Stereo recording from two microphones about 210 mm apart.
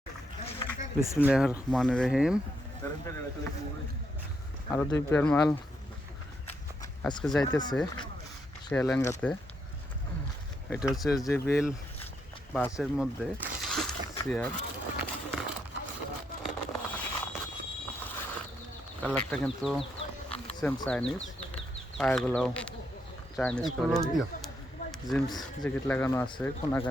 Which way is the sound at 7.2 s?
Centre (ahead or behind).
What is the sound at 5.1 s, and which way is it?
Speech, 5° left (ahead or behind).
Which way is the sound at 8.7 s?
5° left (ahead or behind).